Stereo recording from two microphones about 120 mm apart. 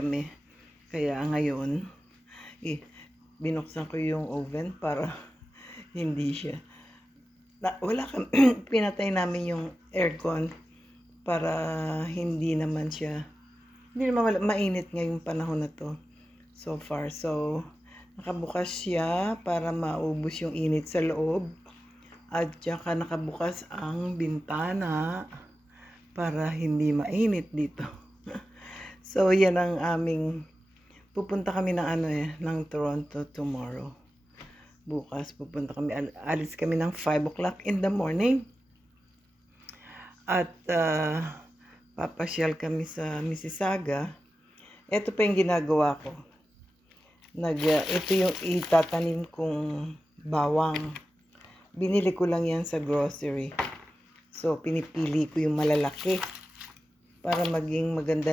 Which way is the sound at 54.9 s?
Centre (ahead or behind).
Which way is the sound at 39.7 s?
15° right (ahead or behind).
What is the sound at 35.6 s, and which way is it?
Speech, 15° right (ahead or behind).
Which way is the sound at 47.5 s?
Centre (ahead or behind).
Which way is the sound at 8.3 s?
Centre (ahead or behind).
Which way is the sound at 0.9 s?
5° right (ahead or behind).